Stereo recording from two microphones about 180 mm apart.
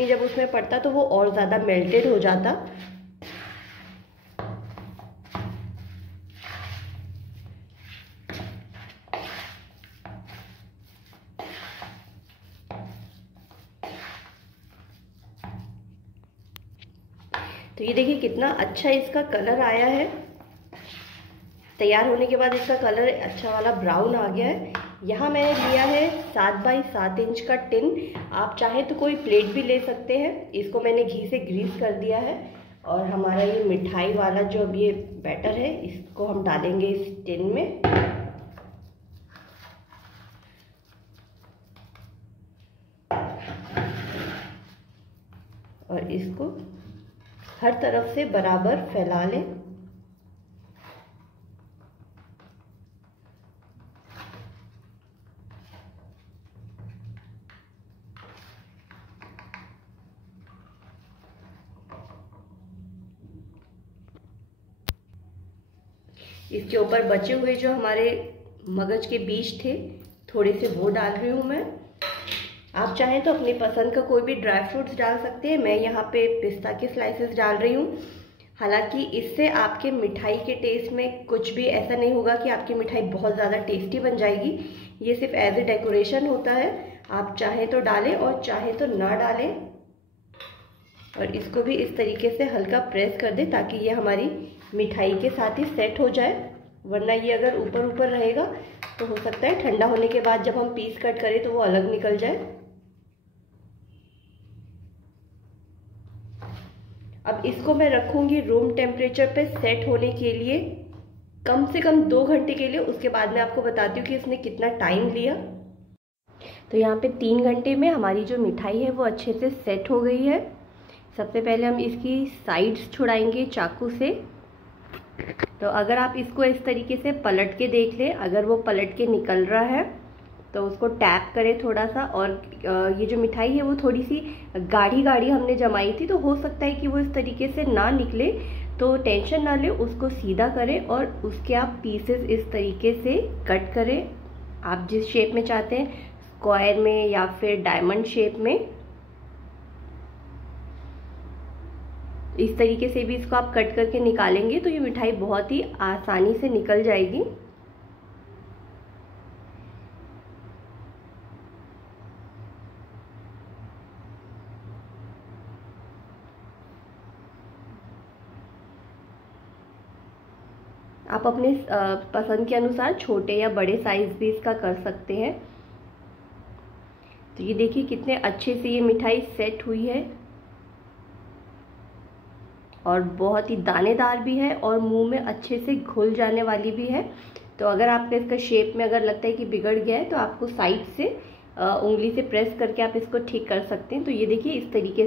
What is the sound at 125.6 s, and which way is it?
A woman's voice, 10° left (ahead or behind).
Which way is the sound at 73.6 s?
50° left (ahead or behind).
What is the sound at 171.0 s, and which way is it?
A woman's voice, 15° left (ahead or behind).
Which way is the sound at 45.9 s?
50° left (ahead or behind).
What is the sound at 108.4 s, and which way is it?
A woman's voice, 50° left (ahead or behind).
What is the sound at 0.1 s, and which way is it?
A woman's voice, 45° left (ahead or behind).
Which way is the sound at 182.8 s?
15° left (ahead or behind).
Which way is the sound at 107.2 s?
45° left (ahead or behind).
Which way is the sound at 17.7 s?
50° left (ahead or behind).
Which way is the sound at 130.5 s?
15° left (ahead or behind).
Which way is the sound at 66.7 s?
60° left (ahead or behind).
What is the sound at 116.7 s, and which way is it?
A woman's voice, centre (ahead or behind).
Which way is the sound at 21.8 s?
50° left (ahead or behind).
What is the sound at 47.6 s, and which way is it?
A woman's voice, 45° left (ahead or behind).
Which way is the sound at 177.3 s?
10° left (ahead or behind).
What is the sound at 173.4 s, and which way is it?
A woman's voice, 10° left (ahead or behind).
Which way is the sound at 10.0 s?
10° right (ahead or behind).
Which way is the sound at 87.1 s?
55° left (ahead or behind).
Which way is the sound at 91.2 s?
50° left (ahead or behind).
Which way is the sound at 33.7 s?
45° left (ahead or behind).